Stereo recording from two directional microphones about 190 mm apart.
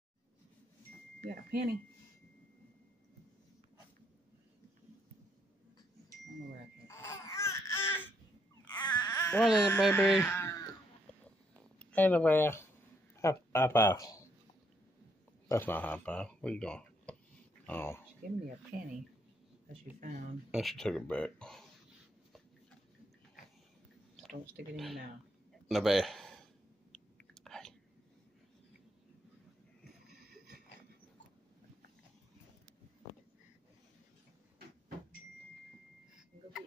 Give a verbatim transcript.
You got a penny. What is it, baby? Anyway, high, high five. That's not high five. What are you doing? Oh. She gave me a penny that she found. And she took it back. Don't stick it in your mouth. No bad. Go get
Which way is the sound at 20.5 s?
Centre (ahead or behind).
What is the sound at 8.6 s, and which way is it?
Baby cry, 20° left (ahead or behind).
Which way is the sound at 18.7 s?
50° right (ahead or behind).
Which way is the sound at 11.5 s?
5° left (ahead or behind).